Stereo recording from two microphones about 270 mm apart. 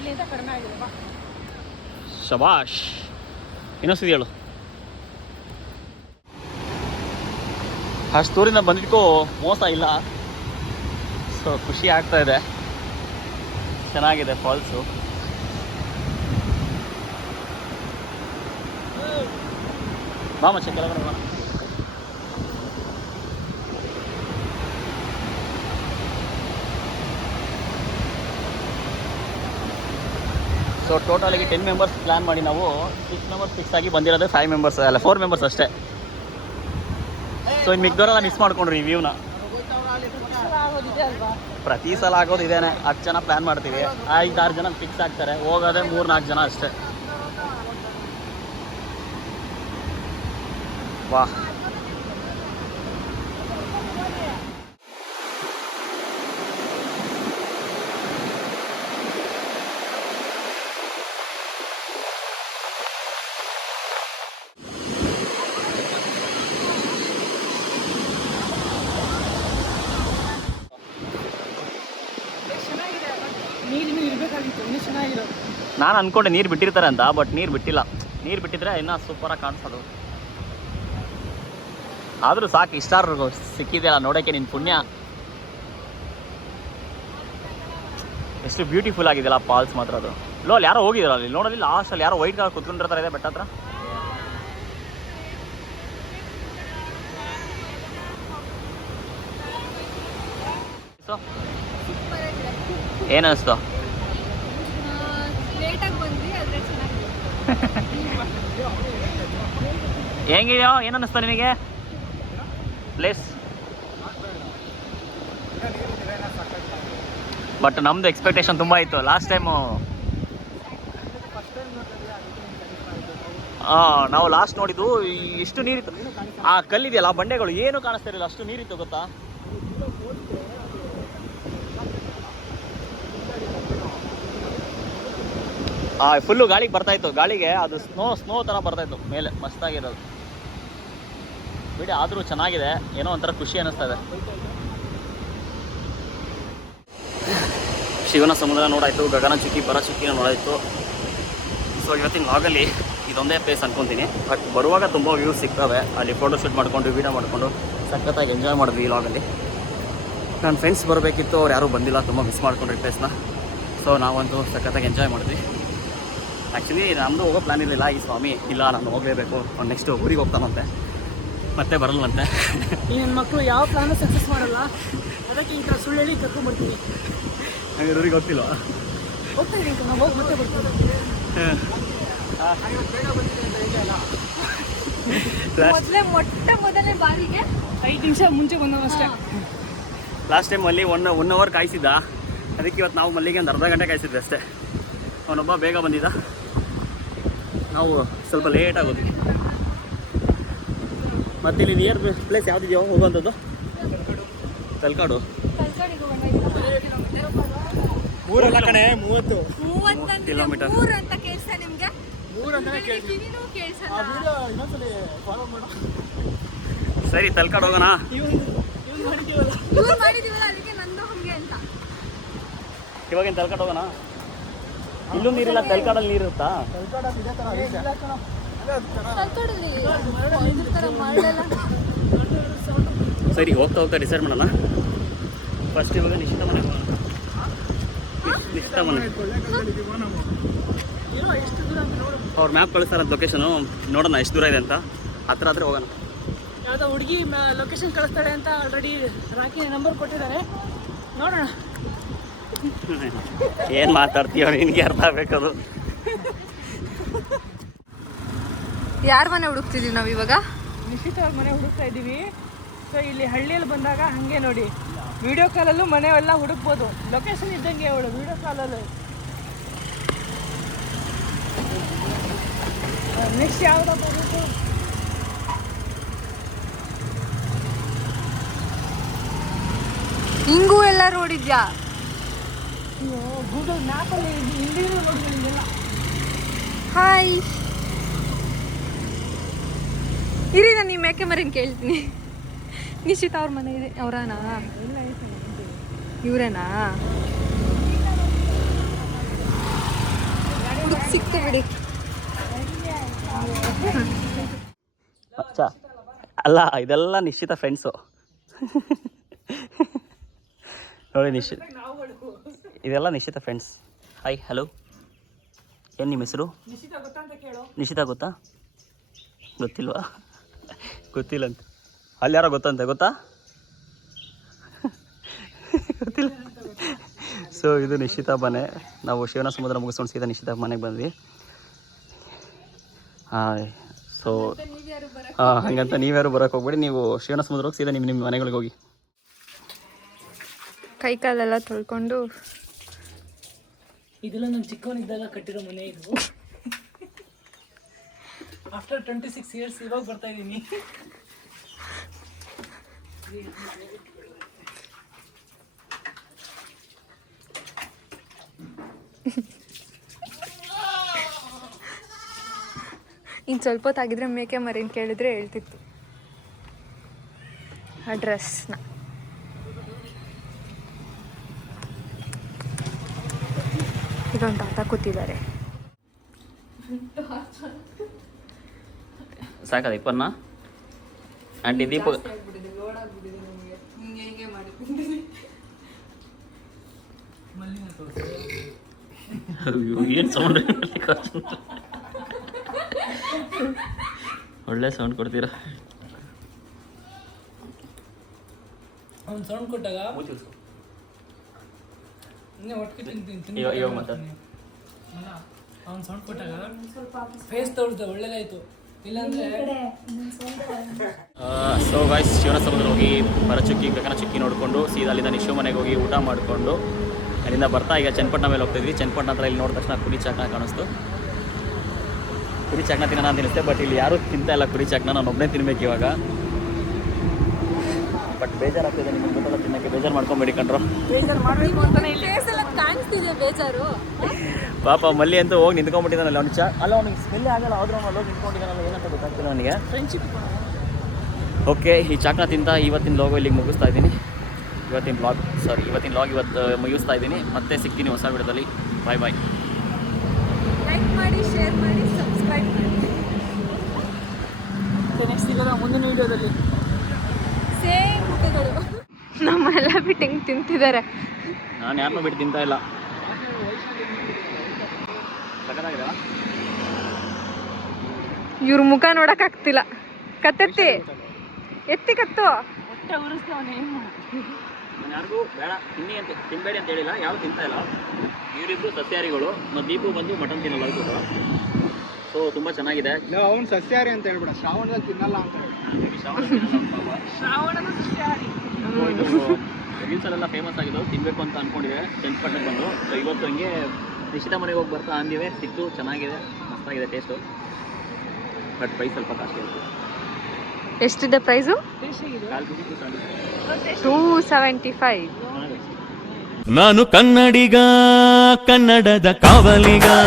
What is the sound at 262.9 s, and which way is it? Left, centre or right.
Speech, left.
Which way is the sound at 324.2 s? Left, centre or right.
Left.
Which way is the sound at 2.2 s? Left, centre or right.
Centre.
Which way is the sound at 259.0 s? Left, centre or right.
Centre.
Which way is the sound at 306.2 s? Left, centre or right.
Centre.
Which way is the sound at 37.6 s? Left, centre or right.
Centre.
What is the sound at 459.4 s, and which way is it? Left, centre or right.
Speech, centre.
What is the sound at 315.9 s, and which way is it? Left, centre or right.
Speech, centre.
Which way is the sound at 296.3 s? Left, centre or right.
Centre.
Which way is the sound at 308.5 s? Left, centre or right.
Centre.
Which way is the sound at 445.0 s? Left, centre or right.
Centre.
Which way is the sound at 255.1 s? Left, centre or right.
Centre.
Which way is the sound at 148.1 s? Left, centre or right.
Centre.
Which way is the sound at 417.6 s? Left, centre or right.
Centre.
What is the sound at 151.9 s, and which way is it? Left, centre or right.
Speech, centre.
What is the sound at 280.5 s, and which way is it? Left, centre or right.
Speech, centre.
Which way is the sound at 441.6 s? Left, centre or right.
Centre.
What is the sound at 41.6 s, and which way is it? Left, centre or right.
Speech, centre.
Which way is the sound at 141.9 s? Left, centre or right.
Centre.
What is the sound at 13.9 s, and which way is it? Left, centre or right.
Speech, centre.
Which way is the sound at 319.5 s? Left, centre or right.
Centre.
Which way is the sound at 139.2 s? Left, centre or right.
Centre.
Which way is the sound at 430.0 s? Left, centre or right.
Centre.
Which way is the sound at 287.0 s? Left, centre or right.
Centre.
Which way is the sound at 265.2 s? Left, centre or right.
Left.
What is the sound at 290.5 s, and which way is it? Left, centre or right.
A woman's voice, centre.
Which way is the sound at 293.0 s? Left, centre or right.
Centre.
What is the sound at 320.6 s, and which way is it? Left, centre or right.
Dog, centre.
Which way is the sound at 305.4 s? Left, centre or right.
Centre.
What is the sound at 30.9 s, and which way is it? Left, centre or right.
Speech, centre.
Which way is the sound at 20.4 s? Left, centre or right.
Centre.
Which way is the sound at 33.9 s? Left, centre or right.
Centre.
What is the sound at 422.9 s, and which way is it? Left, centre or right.
Speech, centre.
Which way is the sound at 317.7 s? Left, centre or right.
Centre.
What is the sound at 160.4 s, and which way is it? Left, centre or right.
Speech, centre.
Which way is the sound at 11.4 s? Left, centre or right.
Centre.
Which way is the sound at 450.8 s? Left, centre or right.
Centre.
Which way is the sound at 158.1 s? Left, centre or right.
Centre.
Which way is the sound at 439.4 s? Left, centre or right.
Centre.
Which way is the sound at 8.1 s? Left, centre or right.
Centre.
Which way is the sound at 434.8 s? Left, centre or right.
Centre.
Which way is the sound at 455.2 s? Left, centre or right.
Centre.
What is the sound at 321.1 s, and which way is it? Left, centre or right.
Speech, centre.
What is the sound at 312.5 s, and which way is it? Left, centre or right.
Speech, centre.